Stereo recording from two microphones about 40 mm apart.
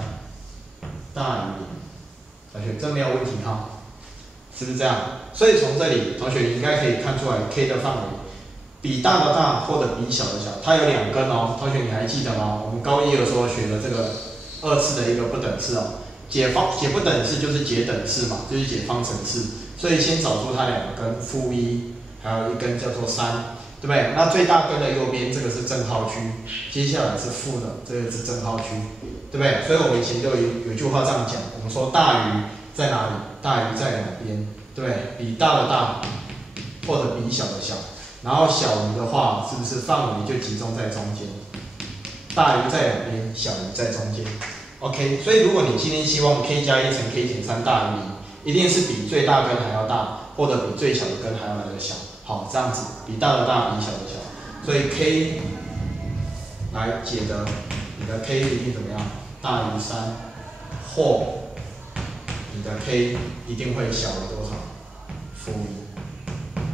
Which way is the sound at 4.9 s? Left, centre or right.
Centre.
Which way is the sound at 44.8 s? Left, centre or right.
Right.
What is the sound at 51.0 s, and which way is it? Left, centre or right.
A man's voice, centre.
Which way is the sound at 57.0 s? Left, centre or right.
Centre.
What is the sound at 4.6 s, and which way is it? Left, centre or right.
Speech, centre.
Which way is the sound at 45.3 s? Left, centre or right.
Centre.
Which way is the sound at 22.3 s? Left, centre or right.
Centre.